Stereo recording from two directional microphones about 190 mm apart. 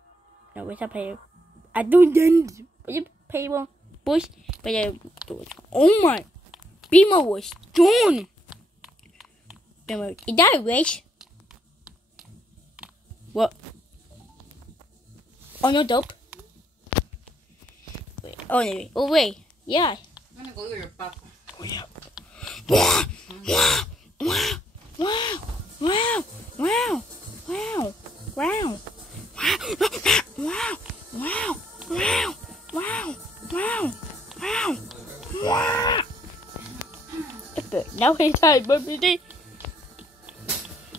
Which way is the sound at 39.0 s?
Centre (ahead or behind).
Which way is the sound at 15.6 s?
25° left (ahead or behind).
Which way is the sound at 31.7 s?
Centre (ahead or behind).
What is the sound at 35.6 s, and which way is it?
Groan, 20° left (ahead or behind).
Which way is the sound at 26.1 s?
5° left (ahead or behind).